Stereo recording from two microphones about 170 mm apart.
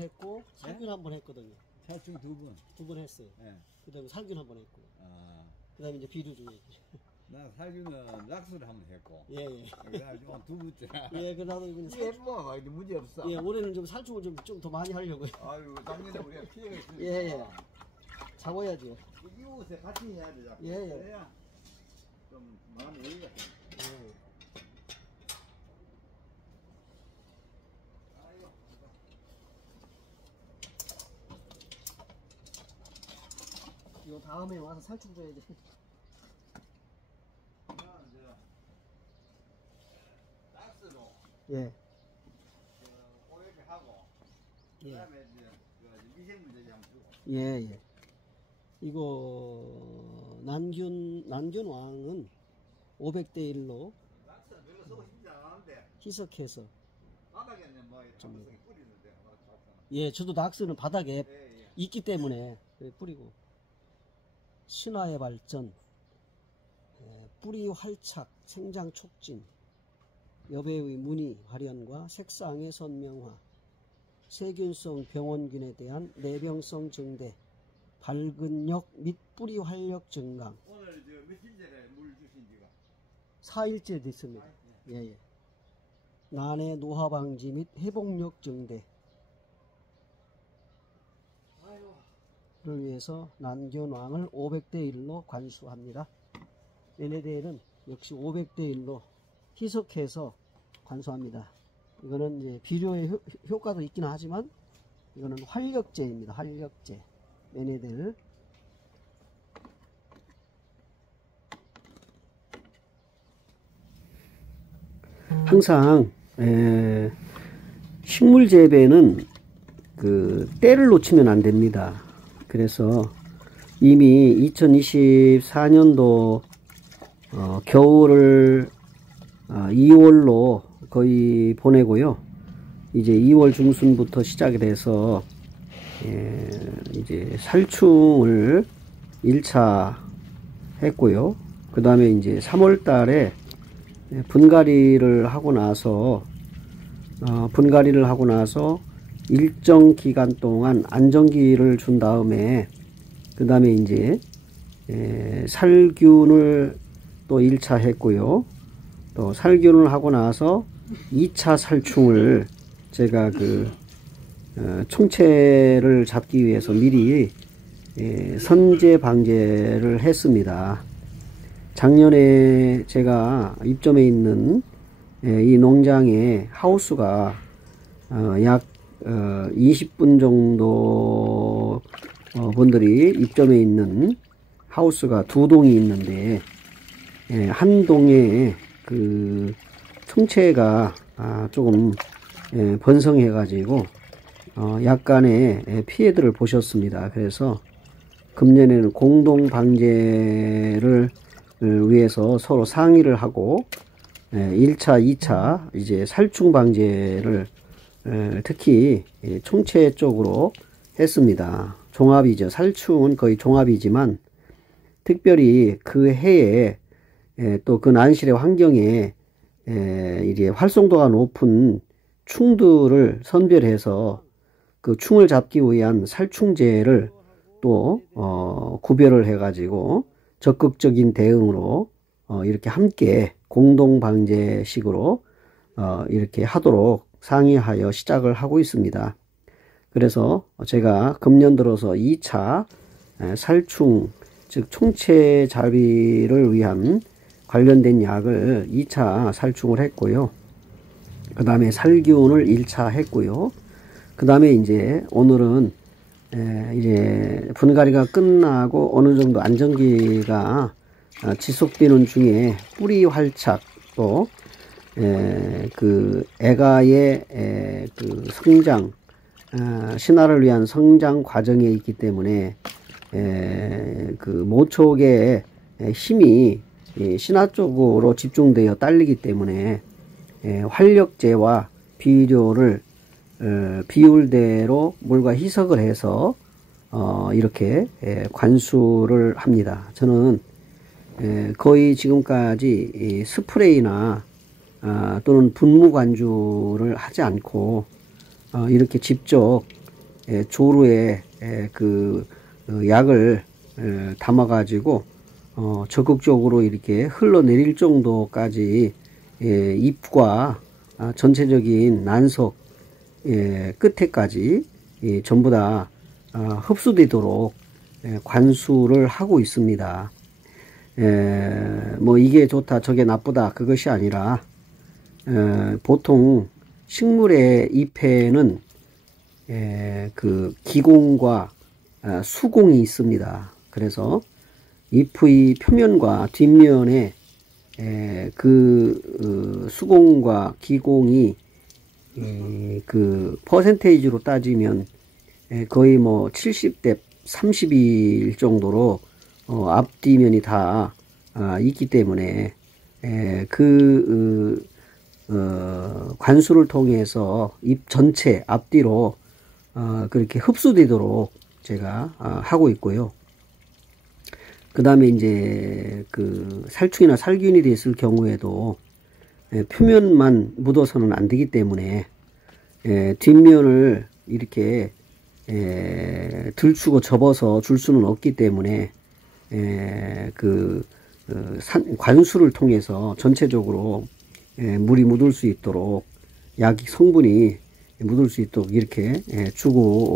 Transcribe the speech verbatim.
했고 살균 네? 한 번 했거든요. 살충 두 번. 두 번 했어요. 네. 그 다음에 살균 한 번 했고. 아. 그 다음에 이제 비료 중에. 나 살균은 락스를 한 번 했고. 예, 예. 그래가지고 두 번째. 예, 그 나도 이건 살... 예, 뭐, 문제 없어. 예, 올해는 좀 살충을 좀, 좀 더 많이 하려고요. 아유, 작년에 우리가 피해가 있으니까. 예, 예. 잡아야죠. 이웃에 같이 해야 되잖아. 예, 예. 그래야 좀 마음이 여유가 돼. 예. 이거 다음에 와서 살충 줘야 돼. 그냥 이제 락스로 예. 그 오래게 하고 예. 그다음에 이제 그 미생물제지 한번 주고. 예, 예. 이거 난균 난균왕은 오백 대 일로 락스는 별로 쓰고 싶지 않았는데 희석해서 바닥에는 뭐 좀 뿌리는데. 예, 저도 락스는 바닥에 예, 예. 있기 때문에 뿌리고. 신화의 발전, 뿌리 활착, 생장 촉진, 여배의 무늬 발현과 색상의 선명화, 세균성 병원균에 대한 내병성 증대, 발근력 및 뿌리 활력 증강. 오늘 저 며칠째래 물 주신 지가? 사 일째 됐습니다. 예, 예. 난의 노화 방지 및 회복력 증대. 를 위해서 난균왕을 오백 대 일로 관수합니다. 얘네들은 역시 오백 대 일로 희석해서 관수합니다. 이거는 이제 비료의 효, 효과도 있긴 하지만 이거는 활력제입니다. 활력제. 얘네들 항상 에, 식물 재배는 그 때를 놓치면 안 됩니다. 그래서 이미 이천이십사 년도 어, 겨울을 어, 이월로 거의 보내고요. 이제 이월 중순부터 시작이 돼서 예, 이제 살충을 일 차 했고요. 그 다음에 이제 삼월 달에 분갈이를 하고 나서 어, 분갈이를 하고 나서 일정 기간 동안 안정기를 준 다음에 그 다음에 이제 에, 살균을 또 일 차 했고요. 또 살균을 하고 나서 이 차 살충을 제가 그 어, 총체를 잡기 위해서 미리 에, 선제 방제를 했습니다. 작년에 제가 입점해 있는 에, 이 농장의 하우스가 어, 약 어, 이십 분 정도 어, 분들이 입점해 있는 하우스가 두 동이 있는데 예, 한 동에 그 총체가 아, 조금 예, 번성해 가지고 어, 약간의 예, 피해들을 보셨습니다. 그래서 금년에는 공동 방제를 위해서 서로 상의를 하고 일 차, 이 차 이제 살충 방제를 특히 총체 쪽으로 했습니다. 종합이죠. 살충은 거의 종합이지만 특별히 그 해에 또 그 난실의 환경에 이제 활성도가 높은 충들을 선별해서 그 충을 잡기 위한 살충제를 또 어, 구별을 해가지고 적극적인 대응으로 어, 이렇게 함께 공동 방제식으로 어, 이렇게 하도록 상의하여 시작을 하고 있습니다. 그래서 제가 금년 들어서 이 차 살충 즉 총체 잡이를 위한 관련된 약을 이 차 살충을 했고요. 그 다음에 살균을 일 차 했고요. 그 다음에 이제 오늘은 이제 분갈이가 끝나고 어느 정도 안정기가 지속되는 중에 뿌리 활착 또 그 애가의 그 성장 신화를 위한 성장 과정에 있기 때문에 그 모촉의 힘이 신화 쪽으로 집중되어 딸리기 때문에 활력제와 비료를 비율대로 물과 희석을 해서 이렇게 관수를 합니다. 저는 거의 지금까지 스프레이나 또는 분무 관주를 하지 않고 이렇게 직접 조루에 그 약을 담아 가지고 적극적으로 이렇게 흘러내릴 정도까지 잎과 전체적인 난석 끝에까지 전부 다 흡수되도록 관수를 하고 있습니다. 뭐 이게 좋다 저게 나쁘다 그것이 아니라 보통 식물의 잎에는 그 기공과 수공이 있습니다. 그래서 잎의 표면과 뒷면에 그 수공과 기공이 그 퍼센테이지로 따지면 거의 뭐 칠십 대 삼십일 정도로 앞뒤면이 다 있기 때문에 그 관수를 통해서 잎 전체 앞뒤로 그렇게 흡수되도록 제가 하고 있고요. 그 다음에 이제 그 살충이나 살균이 됐을 경우에도 표면만 묻어서는 안 되기 때문에 뒷면을 이렇게 들추고 접어서 줄 수는 없기 때문에 그 관수를 통해서 전체적으로 물이 묻을 수 있도록 약 성분이 묻을 수 있도록 이렇게 주고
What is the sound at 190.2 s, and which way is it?
Speech, 5° right (ahead or behind).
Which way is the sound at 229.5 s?
5° left (ahead or behind).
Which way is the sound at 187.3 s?
5° right (ahead or behind).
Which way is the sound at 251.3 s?
Centre (ahead or behind).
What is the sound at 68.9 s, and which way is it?
Speech, 35° left (ahead or behind).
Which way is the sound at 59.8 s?
35° left (ahead or behind).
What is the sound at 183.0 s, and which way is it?
Speech, 5° left (ahead or behind).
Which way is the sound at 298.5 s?
Centre (ahead or behind).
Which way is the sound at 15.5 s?
20° left (ahead or behind).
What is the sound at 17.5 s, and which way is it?
Drip, 15° left (ahead or behind).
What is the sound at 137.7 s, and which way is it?
Speech, centre (ahead or behind).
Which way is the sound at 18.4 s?
35° left (ahead or behind).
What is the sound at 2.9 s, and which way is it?
Speech, 35° left (ahead or behind).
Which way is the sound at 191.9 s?
20° right (ahead or behind).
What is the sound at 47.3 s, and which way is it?
Speech, 20° left (ahead or behind).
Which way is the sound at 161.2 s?
5° right (ahead or behind).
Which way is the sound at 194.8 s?
5° right (ahead or behind).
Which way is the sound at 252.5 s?
5° right (ahead or behind).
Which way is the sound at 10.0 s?
60° left (ahead or behind).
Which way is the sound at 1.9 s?
60° left (ahead or behind).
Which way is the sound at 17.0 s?
30° left (ahead or behind).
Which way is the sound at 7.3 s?
60° left (ahead or behind).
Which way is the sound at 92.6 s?
30° left (ahead or behind).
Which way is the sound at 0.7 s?
30° left (ahead or behind).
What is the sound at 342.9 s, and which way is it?
Speech, 10° right (ahead or behind).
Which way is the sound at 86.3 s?
40° left (ahead or behind).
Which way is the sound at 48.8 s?
35° left (ahead or behind).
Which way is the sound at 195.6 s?
10° left (ahead or behind).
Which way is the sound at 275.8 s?
Centre (ahead or behind).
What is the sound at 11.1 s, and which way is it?
Speech, 35° left (ahead or behind).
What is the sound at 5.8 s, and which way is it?
Speech, 30° left (ahead or behind).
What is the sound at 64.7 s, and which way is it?
Speech, 35° left (ahead or behind).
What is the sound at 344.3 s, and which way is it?
Speech, 10° right (ahead or behind).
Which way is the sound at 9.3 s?
35° left (ahead or behind).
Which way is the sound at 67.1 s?
30° left (ahead or behind).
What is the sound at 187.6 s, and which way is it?
Speech, 10° left (ahead or behind).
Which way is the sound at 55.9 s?
35° left (ahead or behind).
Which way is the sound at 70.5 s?
35° left (ahead or behind).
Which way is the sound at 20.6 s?
30° left (ahead or behind).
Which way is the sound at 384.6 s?
5° right (ahead or behind).